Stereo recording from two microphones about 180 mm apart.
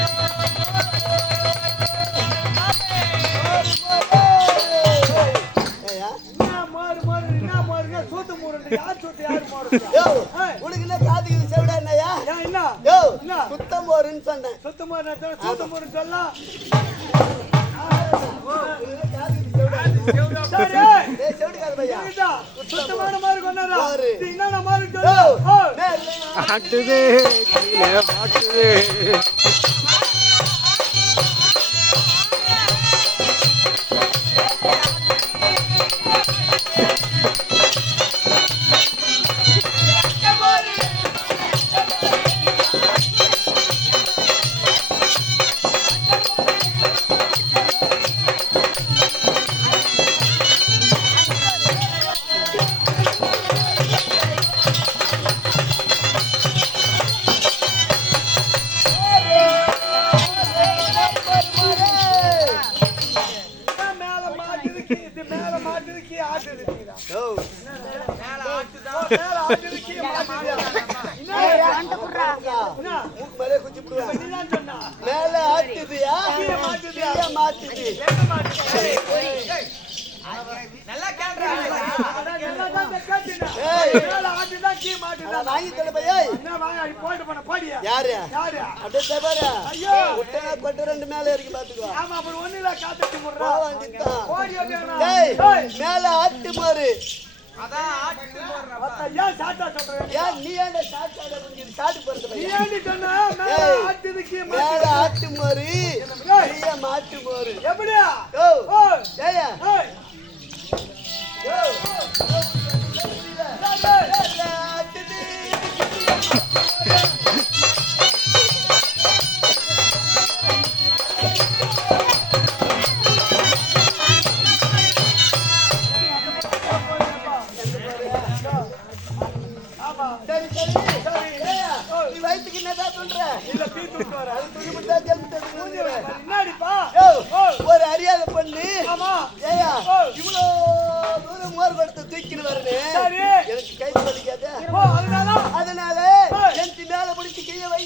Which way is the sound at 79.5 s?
5° left (ahead or behind).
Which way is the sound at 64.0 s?
10° left (ahead or behind).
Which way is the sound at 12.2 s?
15° left (ahead or behind).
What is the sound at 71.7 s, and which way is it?
Speech, 15° left (ahead or behind).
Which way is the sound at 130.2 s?
5° left (ahead or behind).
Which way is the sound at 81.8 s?
Centre (ahead or behind).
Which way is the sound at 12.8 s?
Centre (ahead or behind).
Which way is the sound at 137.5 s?
Centre (ahead or behind).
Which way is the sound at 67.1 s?
Centre (ahead or behind).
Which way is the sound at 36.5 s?
Centre (ahead or behind).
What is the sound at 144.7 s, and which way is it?
Music, 10° left (ahead or behind).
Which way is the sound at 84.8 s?
Centre (ahead or behind).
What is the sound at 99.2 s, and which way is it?
Speech, 10° left (ahead or behind).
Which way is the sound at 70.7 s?
5° right (ahead or behind).